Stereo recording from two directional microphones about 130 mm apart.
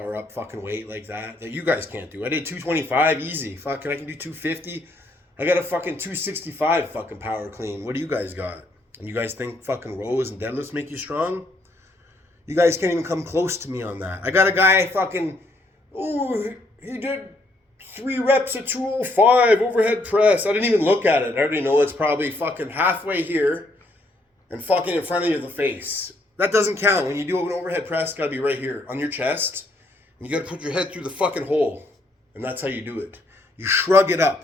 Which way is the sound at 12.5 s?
20° right (ahead or behind).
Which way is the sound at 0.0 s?
15° right (ahead or behind).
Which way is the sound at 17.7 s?
15° right (ahead or behind).